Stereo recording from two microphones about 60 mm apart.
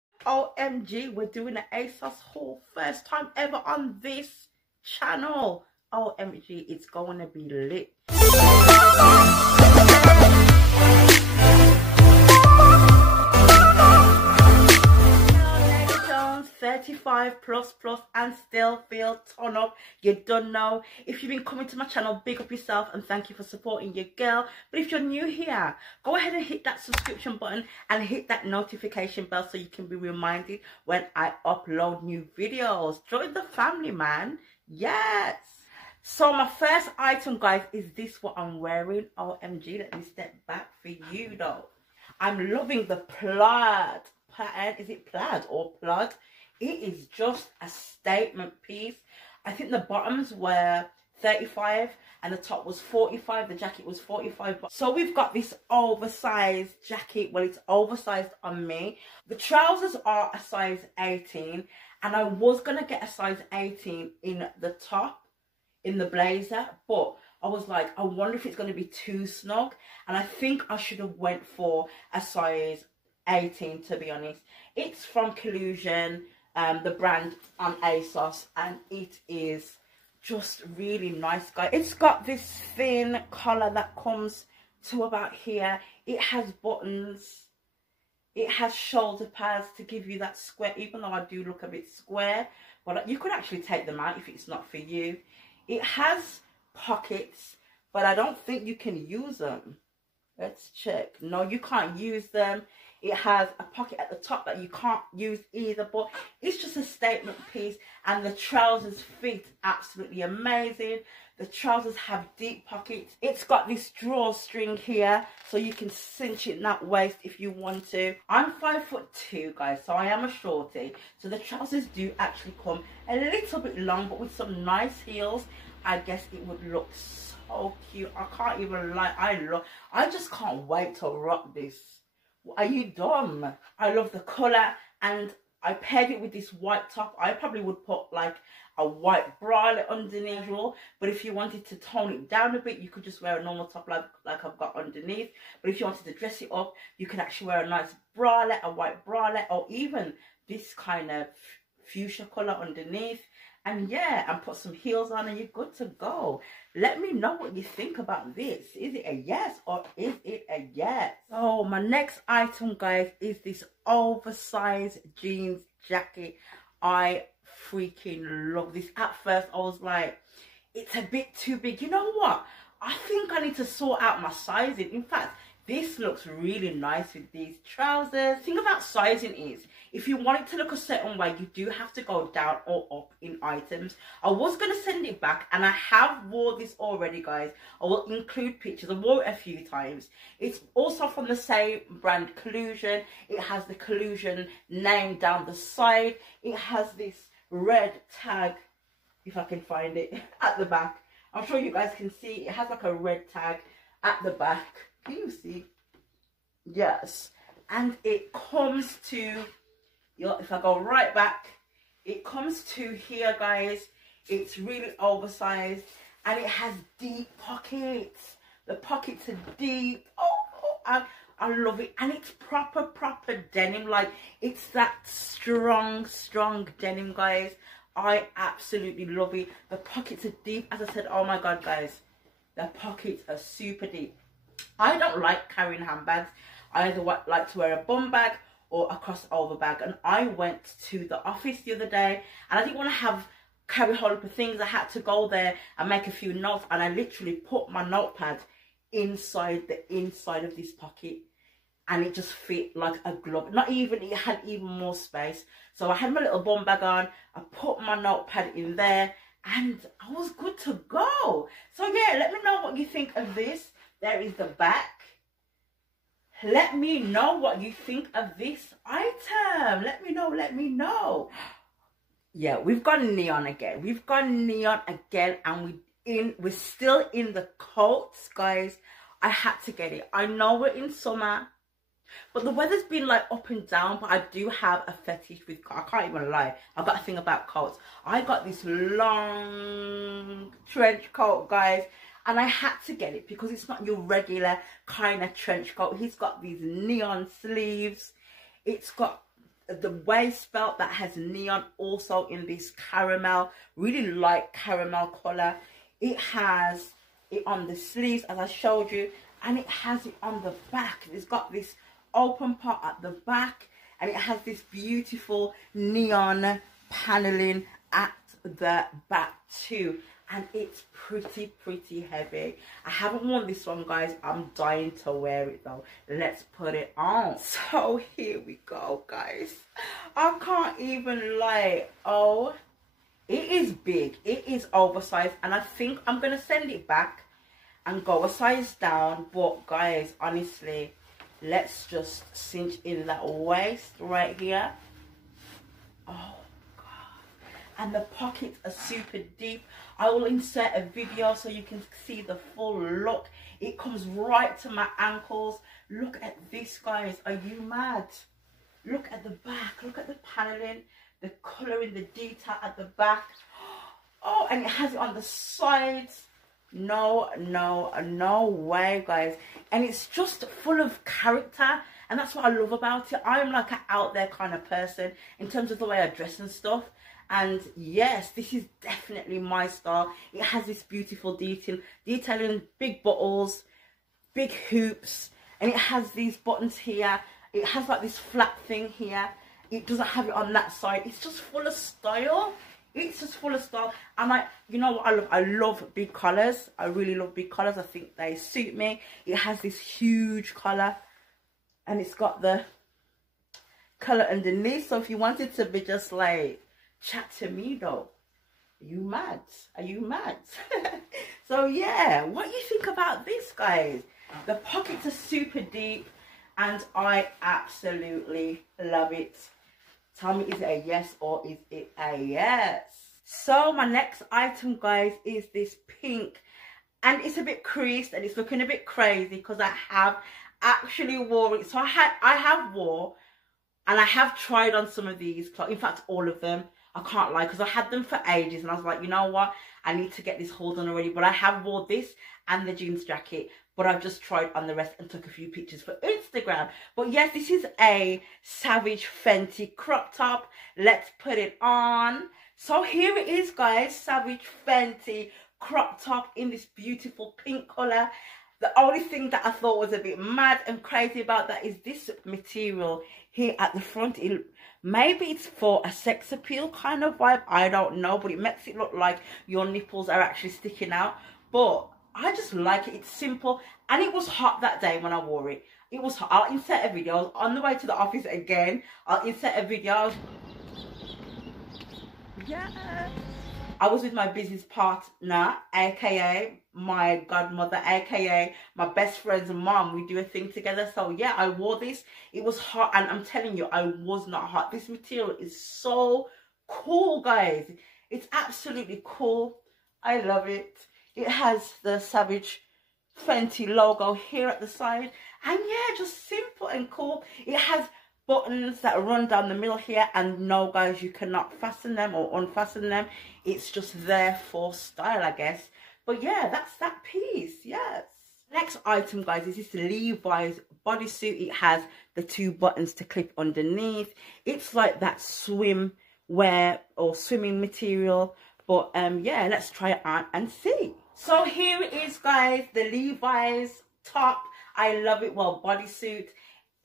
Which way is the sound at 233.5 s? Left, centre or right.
Left.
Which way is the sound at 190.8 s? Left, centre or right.
Left.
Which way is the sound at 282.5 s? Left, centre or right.
Left.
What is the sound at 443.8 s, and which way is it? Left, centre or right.
Speech, centre.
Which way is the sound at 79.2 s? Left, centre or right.
Left.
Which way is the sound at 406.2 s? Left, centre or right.
Left.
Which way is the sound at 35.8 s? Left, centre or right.
Left.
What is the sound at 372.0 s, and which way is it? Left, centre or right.
Speech, left.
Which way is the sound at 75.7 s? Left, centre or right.
Left.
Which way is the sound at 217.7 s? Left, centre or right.
Left.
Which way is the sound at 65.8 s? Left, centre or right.
Left.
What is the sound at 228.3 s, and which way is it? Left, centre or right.
Speech, left.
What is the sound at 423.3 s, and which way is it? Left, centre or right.
Speech, left.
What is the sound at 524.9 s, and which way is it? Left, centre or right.
Speech, left.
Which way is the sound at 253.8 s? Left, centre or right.
Centre.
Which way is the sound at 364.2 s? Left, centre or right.
Left.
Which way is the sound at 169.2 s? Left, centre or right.
Left.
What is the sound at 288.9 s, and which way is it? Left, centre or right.
A woman's voice, left.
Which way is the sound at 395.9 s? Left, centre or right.
Left.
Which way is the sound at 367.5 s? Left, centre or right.
Left.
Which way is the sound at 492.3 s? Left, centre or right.
Left.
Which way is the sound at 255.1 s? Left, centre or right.
Left.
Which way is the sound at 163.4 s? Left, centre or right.
Left.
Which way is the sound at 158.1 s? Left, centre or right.
Left.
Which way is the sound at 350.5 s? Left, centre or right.
Left.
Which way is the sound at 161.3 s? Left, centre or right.
Left.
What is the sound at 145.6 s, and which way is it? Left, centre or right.
Speech, left.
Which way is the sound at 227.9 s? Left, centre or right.
Left.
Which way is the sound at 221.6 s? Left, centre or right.
Left.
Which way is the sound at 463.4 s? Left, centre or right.
Left.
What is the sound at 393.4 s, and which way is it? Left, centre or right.
Speech, left.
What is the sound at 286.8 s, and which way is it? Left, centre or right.
Speech, centre.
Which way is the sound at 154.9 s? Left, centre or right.
Left.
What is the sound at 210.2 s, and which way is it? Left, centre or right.
Speech, left.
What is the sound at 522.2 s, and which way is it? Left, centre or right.
Speech, left.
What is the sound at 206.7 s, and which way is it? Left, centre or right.
Speech, left.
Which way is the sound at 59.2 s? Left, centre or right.
Left.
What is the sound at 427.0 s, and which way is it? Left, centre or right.
Speech, left.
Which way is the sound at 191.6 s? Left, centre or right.
Left.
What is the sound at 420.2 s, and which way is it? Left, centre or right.
Speech, left.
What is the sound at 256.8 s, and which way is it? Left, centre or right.
A woman's voice, left.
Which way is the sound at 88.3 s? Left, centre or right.
Left.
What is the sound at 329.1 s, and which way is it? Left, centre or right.
Speech, centre.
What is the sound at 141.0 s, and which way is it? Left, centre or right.
Speech, left.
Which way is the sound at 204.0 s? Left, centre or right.
Left.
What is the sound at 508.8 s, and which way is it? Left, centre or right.
Speech, left.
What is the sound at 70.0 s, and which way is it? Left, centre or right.
A woman's voice, left.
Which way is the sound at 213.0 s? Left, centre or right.
Left.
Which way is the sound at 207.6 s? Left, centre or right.
Left.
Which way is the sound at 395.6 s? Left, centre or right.
Left.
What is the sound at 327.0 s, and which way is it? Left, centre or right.
Speech, left.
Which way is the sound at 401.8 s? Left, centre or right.
Left.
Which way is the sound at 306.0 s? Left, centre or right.
Left.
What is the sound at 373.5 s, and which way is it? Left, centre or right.
Speech, centre.